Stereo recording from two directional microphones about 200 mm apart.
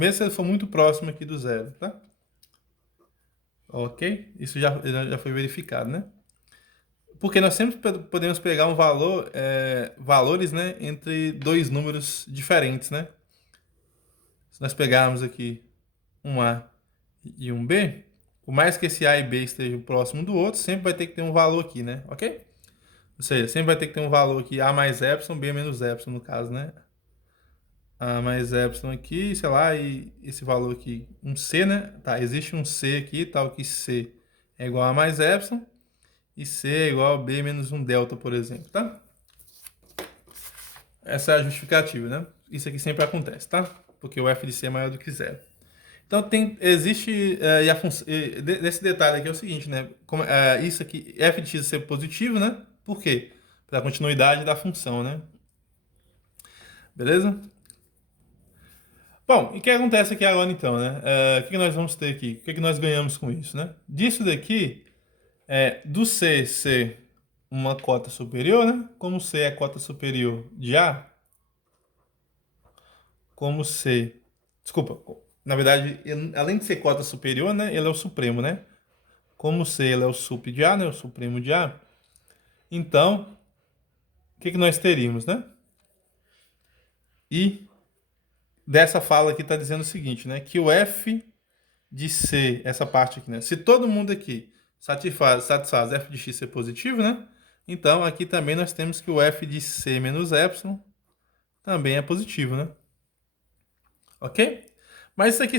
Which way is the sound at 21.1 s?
45° left (ahead or behind).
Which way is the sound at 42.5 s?
55° left (ahead or behind).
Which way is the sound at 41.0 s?
50° left (ahead or behind).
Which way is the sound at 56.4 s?
50° left (ahead or behind).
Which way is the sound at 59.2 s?
40° left (ahead or behind).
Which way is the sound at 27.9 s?
50° left (ahead or behind).